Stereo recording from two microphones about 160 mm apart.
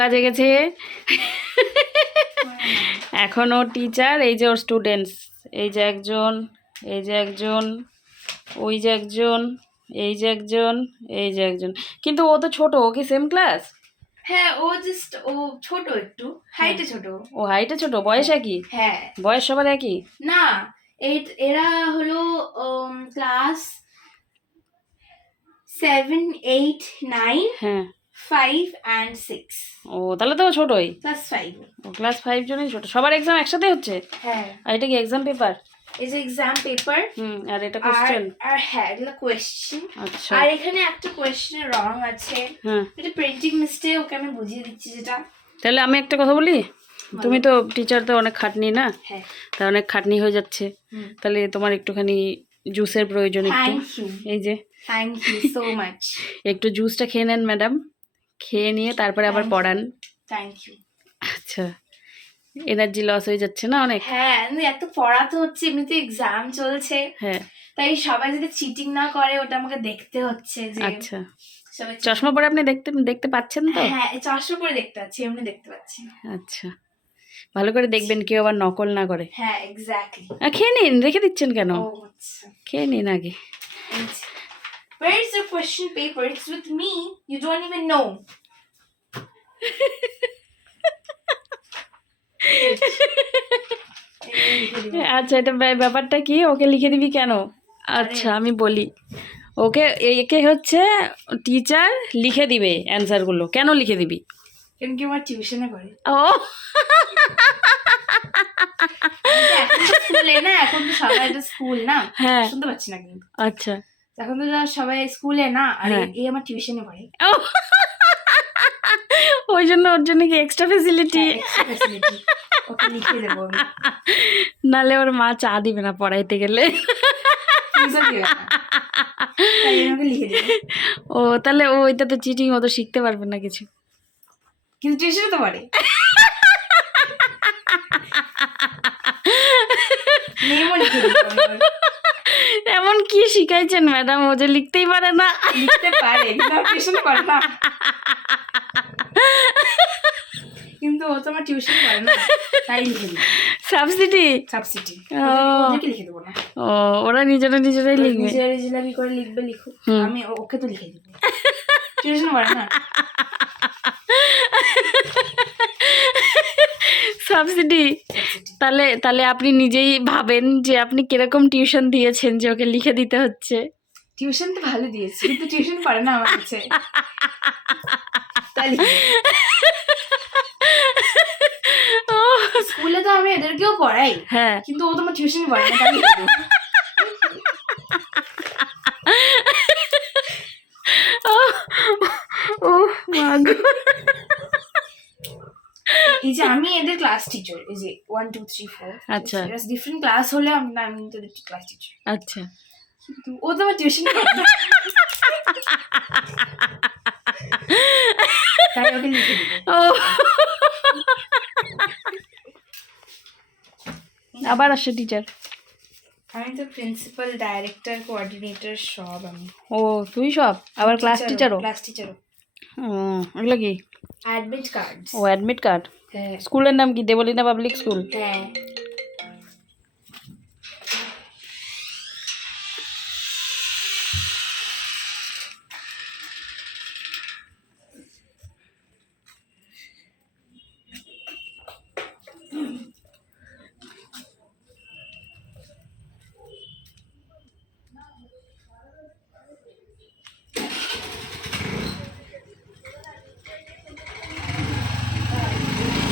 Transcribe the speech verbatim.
বাজে গেছে এখন ও টিচার, এই যে ওর স্টুডেন্টস, এই যে একজন, এই যে একজন, ওই যে একজন, এই যে একজন, এই যে একজন। কিন্তু ও তো ছোট, ও কি সেম ক্লাস? হ্যাঁ, ও জাস্ট ও ছোট, একটু হাইটে ছোট। ও হাইটে ছোট, বয়স একই? হ্যাঁ। বয়স সবার একই? না, এরা হলো ক্লাস সেভেন, এইট, নাইন, হ্যাঁ, ফাইভ অ্যান্ড সিক্স। ও তাহলে তো ছোটই, ক্লাস ফাইভ। ও ক্লাস ফাইভ জনই ছোট। সবার এক্সাম একসাথে হচ্ছে? হ্যাঁ। আর এটা কি exam paper? is exam paper হুম আর এটা কোশ্চেন আর হ্যাঁ এটা কোশ্চেন। আচ্ছা, আর এখানে একটা কোশ্চেনে রং আছে, হ্যাঁ এটা প্রিন্টিং মিস্টেক, ওকে আমি বুঝিয়ে দিচ্ছি যেটা। তাহলে আমি একটা কথা বলি, তুমি তো টিচার, তো অনেক খাটনি না? হ্যাঁ, তা অনেক খাটনি হয়ে যাচ্ছে, তাহলে তোমার একটুখানি জুসের প্রয়োজন একটু। এই যে থ্যাংক ইউ সো মাচ। একটু জুসটা খেয়ে নেন ম্যাডাম, খেয়ে নিয়ে তারপরে আবার পড়ান। Thank you. আচ্ছা, এনার্জি লস হয়ে যাচ্ছে না অনেক? হ্যাঁ, এত পড়া তো হচ্ছে, এমনিতে এক্সাম চলছে, হ্যাঁ, তাই সবাই যদি চিটিং না করে ওটা আমাকে দেখতে হচ্ছে যে। আচ্ছা, চশমা পরে আপনি দেখতে দেখতে পাচ্ছেন তো? হ্যাঁ, চশমা পরে দেখতে পাচ্ছি, এমনি দেখতে পাচ্ছি। আচ্ছা, ভালো করে দেখবেন কেউ আবার নকল না করে। হ্যাঁ, এক্স্যাক্টলি। খেয়ে নিন, রেখে দিচ্ছেন কেন? খেয়ে নিন আগে। Where is the question paper? It's with me. You don't even know. আচ্ছা, এটা ব্যাপারটা কি? ওকে লিখে দিবি কেন? আচ্ছা, আমি বলি, ওকে একে হচ্ছে টিচার লিখে দিবে অ্যান্সারগুলো। কেন লিখে দিবি? কেন কি আমার টিউশনে করে। ও এখন তো স্কুলে না, এখন তো সবাই তো স্কুল না। হ্যাঁ, শুনতে পাচ্ছি না কিন্তু। আচ্ছা, এখন তো সবাই স্কুলে না, আর এই আমার টিউশনে পড়ে, ওই জন্য ওর জন্য কি এক্সট্রা ফ্যাসিলিটি? ওকে লিখে দেব, নালে ওর মা চা দিবে না পড়াইতে গেলে। ও তাহলে ও এটা তো চিটিং, ও তো শিখতে পারবে না কিছু, কিন্তু টিউশনে তো পারে। এমন কি শিখাইছেন ম্যাডাম ও যে লিখতেই পারে না? লিখতে পারে, টিউশনে পারে না, কিন্তু ও তো আমার টিউশন করে না, তাই লিখে দিই। সাবসিডি সাবসিডি ওদেরকে লিখে দেবো না। ও ওরা নিজেরা নিজেরাই লিখবে, নিজেরা নিজেরা কি করে লিখবে লিখুক, আমি ওকে তো লিখে দেবো, টিউশন করে না। সাবসিডি। তাহলে তাহলে আপনি নিজেই ভাবেন যে আপনি কিরকম টিউশন দিয়েছেন যে ওকে লিখে দিতে হচ্ছে। টিউশন তো ভালো দিয়েছি, কিন্তু টিউশন পারে না আমার কাছে। স্কুলে তো আমি এদেরকেও পড়াই, হ্যাঁ, কিন্তু ও তোমার টিউশন পড়ে না। ও এই যে আমি এদের ক্লাস টিচার, এই যে ওয়ান টু থ্রি ফোর, আচ্ছা, ডিফারেন্ট ক্লাস হলে আমি আমি তোদের ক্লাস টিচার। আচ্ছা, কিন্তু ও তোমার টিউশন পড়ে না, তাই ওকে লিখে দেব। ও আবার আসে টিচার। আমি তো প্রিন্সিপাল, ডাইরেক্টর, কোঅর্ডিনেটর সব আমি। ও তুই সব? আবার ক্লাস টিচারও? ক্লাস টিচারও। ও এগুলো কি? Admit card. ও অ্যাডমিট কার্ড। হ্যাঁ। স্কুলের নাম কি? Debolina public school. হ্যাঁ।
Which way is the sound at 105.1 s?
10° right (ahead or behind).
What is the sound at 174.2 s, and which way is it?
Speech, 20° right (ahead or behind).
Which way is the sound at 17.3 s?
5° left (ahead or behind).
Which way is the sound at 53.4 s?
10° right (ahead or behind).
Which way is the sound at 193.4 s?
20° left (ahead or behind).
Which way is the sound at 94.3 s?
10° left (ahead or behind).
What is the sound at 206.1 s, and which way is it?
Snicker, 10° left (ahead or behind).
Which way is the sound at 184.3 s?
10° left (ahead or behind).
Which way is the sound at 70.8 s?
Centre (ahead or behind).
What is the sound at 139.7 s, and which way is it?
Speech, 10° left (ahead or behind).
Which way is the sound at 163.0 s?
10° left (ahead or behind).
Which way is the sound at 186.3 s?
15° left (ahead or behind).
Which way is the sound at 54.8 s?
20° right (ahead or behind).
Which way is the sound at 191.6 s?
20° left (ahead or behind).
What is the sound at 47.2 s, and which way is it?
Speech, centre (ahead or behind).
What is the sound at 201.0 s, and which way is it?
Speech, 15° right (ahead or behind).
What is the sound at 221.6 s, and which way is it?
Speech, 5° right (ahead or behind).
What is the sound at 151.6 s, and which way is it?
Speech, 10° left (ahead or behind).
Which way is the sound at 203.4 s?
15° right (ahead or behind).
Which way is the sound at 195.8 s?
10° left (ahead or behind).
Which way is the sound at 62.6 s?
5° left (ahead or behind).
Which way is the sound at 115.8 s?
10° left (ahead or behind).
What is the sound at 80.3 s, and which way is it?
Speech, 5° left (ahead or behind).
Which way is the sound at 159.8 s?
Centre (ahead or behind).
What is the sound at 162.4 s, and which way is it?
Speech, 10° left (ahead or behind).